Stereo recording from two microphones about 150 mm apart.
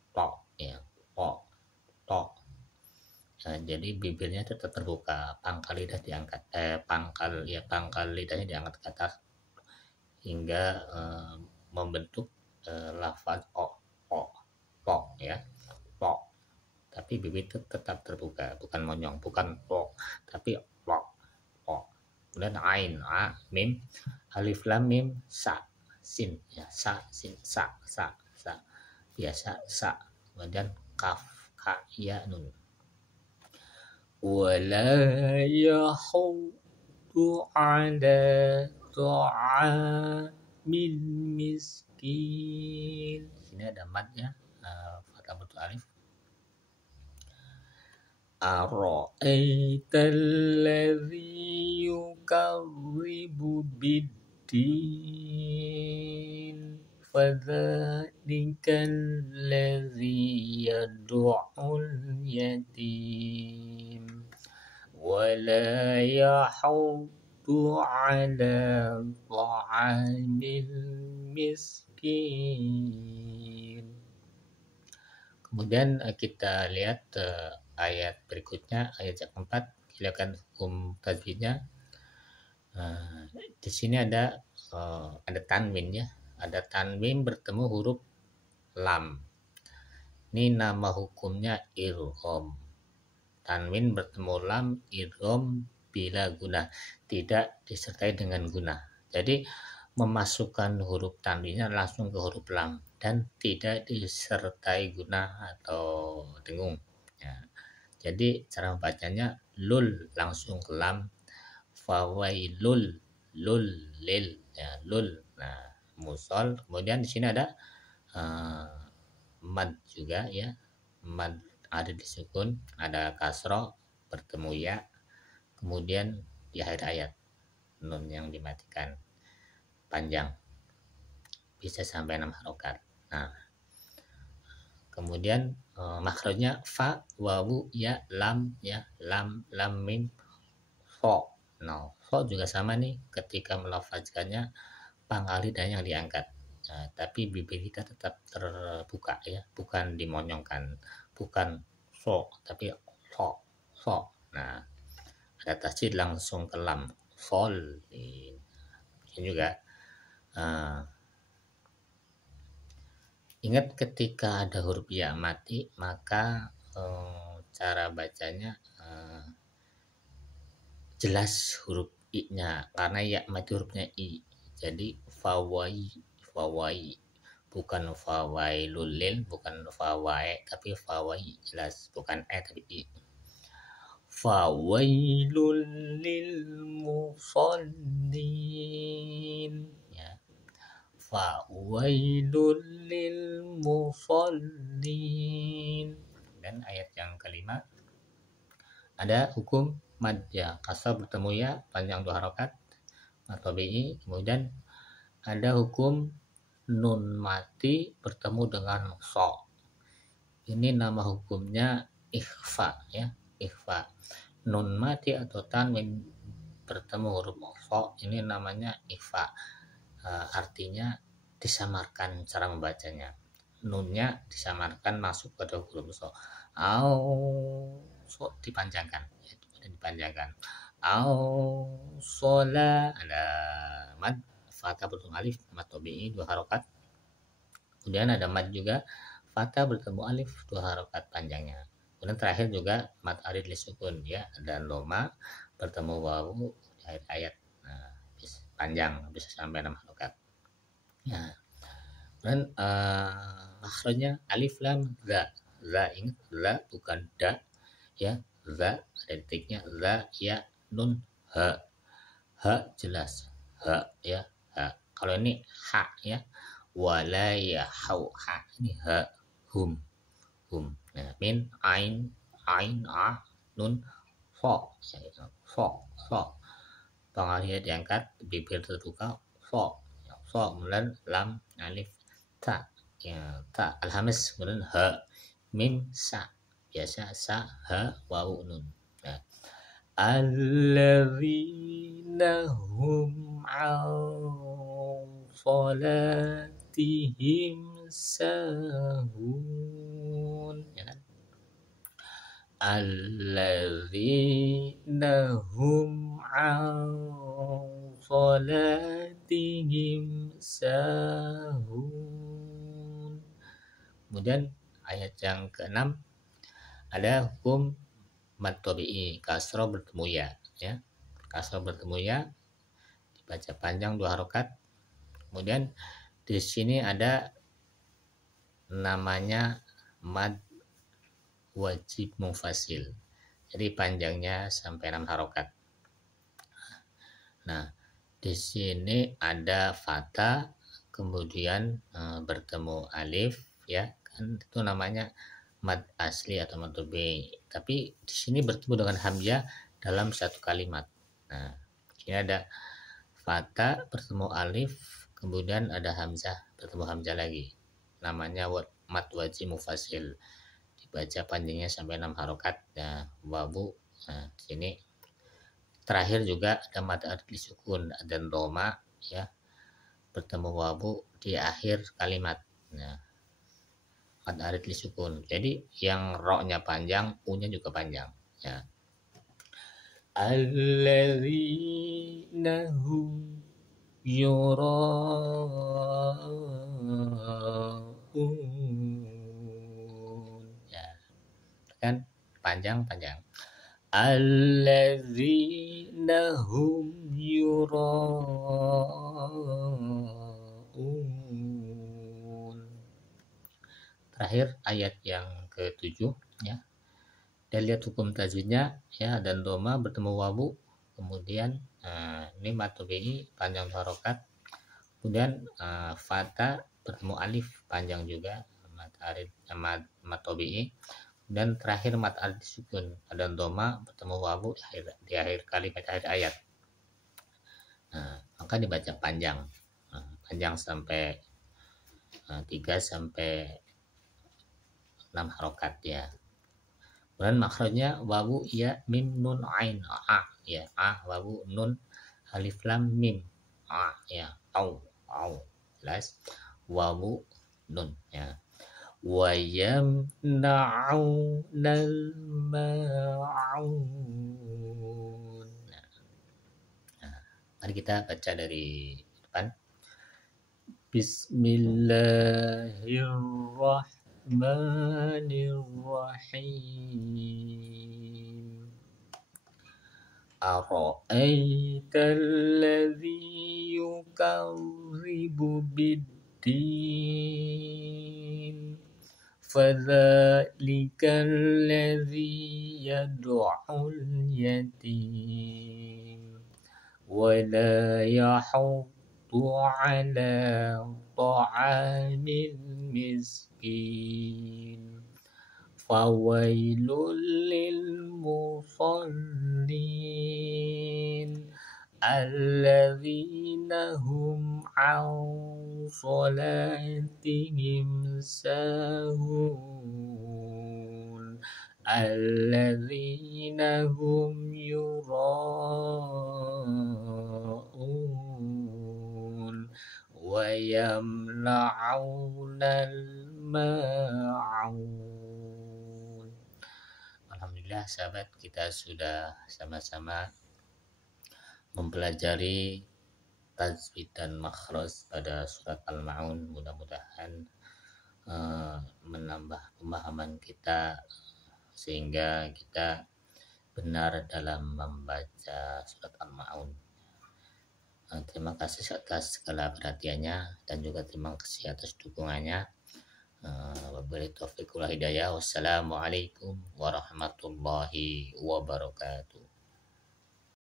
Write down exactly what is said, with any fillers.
po ya, po, to. Nah, jadi bibirnya tetap terbuka, pangkal lidah diangkat, eh, pangkal ya pangkal lidahnya diangkat ke atas hingga eh, membentuk eh, lafaz o, po, po ya, po. Tapi bibir tetap terbuka, bukan monyong, bukan po, tapi po, po. Kemudian ain, a, mim, alif lam mim, sa, sin ya, sa, sin, sa, sa, sa. Biasa sa. Kemudian kaf, ka, ya, nun. ولا يحض على طعام المسكين. Sini ada madnya, uh, fathah bentuk alif. أرأيت الذي يكذب بالدين فذلك الذي يدعو اليتيم ولا يحض على طعام المسكين. Kemudian kita lihat uh, ayat berikutnya, ayat yang keempat. Silakan hukum tajwidnya. Uh, di sini ada uh, ada tanwin ya. Ada tanwin bertemu huruf lam. Ini nama hukumnya idgham. Tanwin bertemu lam, idgham bila guna, tidak disertai dengan guna. Jadi memasukkan huruf tanwinnya langsung ke huruf lam dan tidak disertai guna atau dengung. Ya. Jadi cara membacanya lul langsung ke lam, fawailul, lul, lil, ya, lul. Nah, musol. Kemudian di sini ada uh, mad juga ya, mad ada di sukun, ada kasroh bertemu ya, kemudian di akhir ayat nun yang dimatikan panjang bisa sampai enam harokat. Nah, kemudian uh, makhrajnya fa, wawu, ya, lam ya, lam, lam, mim, so. Nah, so juga sama nih, ketika melafazkannya pangkal lidah yang diangkat, nah, tapi bibir kita tetap terbuka ya, bukan dimonyongkan, bukan so, tapi so, so. Nah, ada tasjid langsung ke lam, sol. Ini juga uh, ingat ketika ada huruf ya mati, maka uh, cara bacanya uh, jelas huruf i-nya, karena ya mati hurufnya i. Jadi fawai, fawai, bukan fawailul lil, bukan fawai, tapi fawai, jelas, bukan e tapi i. Fawailul lil musallin, ya. Fawailul lil musallin. Dan ayat yang kelima ada hukum mad ya, kasrah bertemu ya, panjang dua harokat. Tabi'i. Kemudian ada hukum nun mati bertemu dengan so. Ini nama hukumnya ikhfa ya, ikhfa. Nun mati atau tanwin bertemu huruf so, ini namanya ikhfa. Uh, artinya disamarkan cara membacanya. Nunnya disamarkan masuk pada huruf so. Au, so dipanjangkan, ya, dipanjangkan. Au sola, ada mad fathah bertemu alif, mad tabi'i dua harokat. Kemudian ada mad juga fathah bertemu alif dua harokat panjangnya. Kemudian terakhir juga mad arid li sukun ya, ada loma bertemu wawu di akhir ayat. Nah, panjang bisa sampai enam harokat. Ya. Kemudian uh, makhrajnya alif lam za. Za, ingat za bukan da ya, za ada titiknya, za ya, nun, ha, ha jelas, ha ya, ha. Kalau ini ha ya, wala ya, hau, ha, ini ha, hum, hum. Nah, min, ain, ain, a, nun, so, ya, so, so. Pangkalnya diangkat, bibir terbuka, so, ya, so, kemudian lam, alif, ta, ya, ta, alhamis, kemudian ha, mim, sa, biasa, sa, ha, wawu, nun. Nah, alladzina hum 'an salatihim sahun, ya kan? Alladzina hum 'an salatihim sahun. Kemudian ayat yang keenam ada hukum mad tabi'i, kasroh bertemu ya, ya. Kasroh bertemu ya dibaca panjang dua harokat. Kemudian di sini ada namanya mad wajib mufasil. Jadi panjangnya sampai enam harokat. Nah, di sini ada fatha, kemudian e, bertemu alif, ya kan, itu namanya mad asli atau mad tabi'i. Tapi di sini bertemu dengan hamzah dalam satu kalimat. Nah, ini ada fatha bertemu alif, kemudian ada hamzah bertemu hamzah lagi. Namanya mad wajib mufasil. Dibaca panjangnya sampai enam harokat. Nah, wawu. Nah, di sini terakhir juga ada mad adli sukun dan doma, ya, bertemu wawu di akhir kalimat. Nah, mad adli sukun. Jadi yang ro-nya panjang, u-nya juga panjang, ya. Alladzina hum yura'un, ya, kan panjang-panjang. Alladzina hum yura'un. Terakhir ayat yang ketujuh, ya. Dan lihat hukum tajwidnya, ya, dan doma bertemu wawu, kemudian uh, ini mad tabi'i panjang harokat, kemudian uh, fatha bertemu alif panjang juga mad arid mad, mad tabi'i, dan terakhir mad arid sukun dan doma bertemu wawu di akhir, di akhir kalimat akhir ayat. Nah, maka dibaca panjang, nah, panjang sampai uh, tiga sampai enam harokat, ya. Kemudian makhrajnya wawu, ya, mim, nun, ain, a, ya, a, wawu, nun, alif, lam, mim, a, ya, au, au, jelas, wawu, nun, ya. Wa yamna'unal ma'un. Nah, mari kita baca dari depan. Bismillahirrahmanirrahim. Ara'aital ladzi yukadzibu biddin fadzalikal ladzi yad'ul yatim wa la yahuddu 'ala ta'amil miskin fawailul lil musallin alladzina hum 'an salatihim sahun alladzina hum yura'un wa yamna'unal ma'un. Alhamdulillah sahabat, kita sudah sama-sama mempelajari tajwid dan makhraj pada surat Al-Ma'un. Mudah-mudahan uh, menambah pemahaman kita sehingga kita benar dalam membaca surat Al-Ma'un. Uh, terima kasih atas segala perhatiannya dan juga terima kasih atas dukungannya. Wabillahi taufiq wal hidayah. Wassalamualaikum warahmatullahi wabarakatuh.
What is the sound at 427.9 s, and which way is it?
Speech, 5° right (ahead or behind).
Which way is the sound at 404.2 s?
5° right (ahead or behind).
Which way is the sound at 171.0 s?
Centre (ahead or behind).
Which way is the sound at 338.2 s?
Centre (ahead or behind).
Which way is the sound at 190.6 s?
5° right (ahead or behind).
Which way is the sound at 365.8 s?
Centre (ahead or behind).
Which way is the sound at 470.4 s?
10° right (ahead or behind).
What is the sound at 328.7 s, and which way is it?
Speech, centre (ahead or behind).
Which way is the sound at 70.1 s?
10° right (ahead or behind).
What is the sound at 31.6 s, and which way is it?
Mantra, 5° right (ahead or behind).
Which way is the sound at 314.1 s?
10° right (ahead or behind).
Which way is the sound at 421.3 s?
5° right (ahead or behind).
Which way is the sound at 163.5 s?
Centre (ahead or behind).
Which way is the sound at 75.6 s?
5° right (ahead or behind).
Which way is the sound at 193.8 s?
Centre (ahead or behind).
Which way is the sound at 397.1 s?
Centre (ahead or behind).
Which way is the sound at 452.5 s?
5° right (ahead or behind).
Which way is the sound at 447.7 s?
5° right (ahead or behind).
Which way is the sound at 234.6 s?
5° right (ahead or behind).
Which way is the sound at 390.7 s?
Centre (ahead or behind).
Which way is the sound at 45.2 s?
5° right (ahead or behind).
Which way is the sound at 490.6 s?
10° right (ahead or behind).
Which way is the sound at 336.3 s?
Centre (ahead or behind).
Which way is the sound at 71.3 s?
10° right (ahead or behind).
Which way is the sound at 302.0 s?
10° right (ahead or behind).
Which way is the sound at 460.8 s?
10° right (ahead or behind).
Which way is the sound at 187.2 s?
5° right (ahead or behind).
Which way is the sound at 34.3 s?
5° right (ahead or behind).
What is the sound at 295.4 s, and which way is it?
Mantra, 5° right (ahead or behind).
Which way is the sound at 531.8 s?
Centre (ahead or behind).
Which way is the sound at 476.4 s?
10° right (ahead or behind).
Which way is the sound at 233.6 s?
10° right (ahead or behind).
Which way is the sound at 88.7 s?
5° right (ahead or behind).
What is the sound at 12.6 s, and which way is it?
Speech, 5° right (ahead or behind).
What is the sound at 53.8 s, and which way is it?
Speech, 5° right (ahead or behind).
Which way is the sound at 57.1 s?
5° right (ahead or behind).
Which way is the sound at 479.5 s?
5° right (ahead or behind).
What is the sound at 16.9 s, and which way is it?
Speech, centre (ahead or behind).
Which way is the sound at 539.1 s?
5° right (ahead or behind).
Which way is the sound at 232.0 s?
5° right (ahead or behind).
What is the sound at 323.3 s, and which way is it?
Speech, centre (ahead or behind).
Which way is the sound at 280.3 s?
5° right (ahead or behind).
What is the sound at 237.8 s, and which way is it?
Speech, 5° right (ahead or behind).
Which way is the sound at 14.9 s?
5° right (ahead or behind).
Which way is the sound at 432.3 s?
5° right (ahead or behind).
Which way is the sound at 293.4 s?
5° right (ahead or behind).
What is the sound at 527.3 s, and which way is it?
Speech, centre (ahead or behind).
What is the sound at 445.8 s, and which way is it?
Speech, 5° right (ahead or behind).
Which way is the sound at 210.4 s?
5° right (ahead or behind).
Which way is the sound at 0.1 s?
Centre (ahead or behind).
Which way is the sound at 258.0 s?
Centre (ahead or behind).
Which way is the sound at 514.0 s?
10° right (ahead or behind).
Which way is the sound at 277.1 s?
5° right (ahead or behind).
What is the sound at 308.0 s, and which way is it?
Mantra, 10° right (ahead or behind).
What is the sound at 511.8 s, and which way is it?
Mantra, 10° right (ahead or behind).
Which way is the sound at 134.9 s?
Centre (ahead or behind).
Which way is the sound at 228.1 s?
5° right (ahead or behind).